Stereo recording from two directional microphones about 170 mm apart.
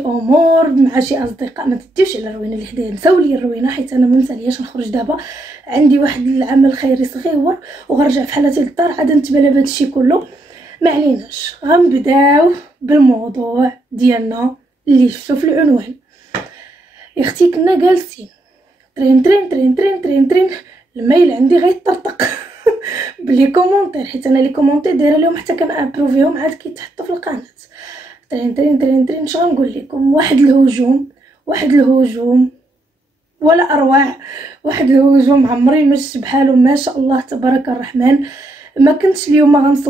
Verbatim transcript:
امور مع شي اصدقاء. ما تديوش على الروينه اللي حدايا، نساو لي الروينه حيت انا ما مسالياش نخرج دابا، عندي واحد العمل خيري صغير وغنرجع بحالاتي للدار عاد نتبالى بهذا الشيء كله. ما عليناش، غنبداو بالموضوع ديالنا اللي شفتو في العنوان. يا اختي كنا جالسين ترين ترين ترين ترين ترين ترين الميل عندي غيطرطق بلي كومونتير، حيت انا لي كومونتير دايره لهم حتى كنابروفيهم عاد كيتحطوا في القناه. ترين ترين ترين ترين اش غنقول لكم، واحد الهجوم واحد الهجوم ولا اروع، واحد الهجوم عمري ما شفت بحالو ما شاء الله تبارك الرحمن. ما كنتش اليوم غنصور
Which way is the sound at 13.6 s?
20° right (ahead or behind).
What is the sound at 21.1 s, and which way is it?
Speech, 25° right (ahead or behind).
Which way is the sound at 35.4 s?
20° right (ahead or behind).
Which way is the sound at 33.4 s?
20° right (ahead or behind).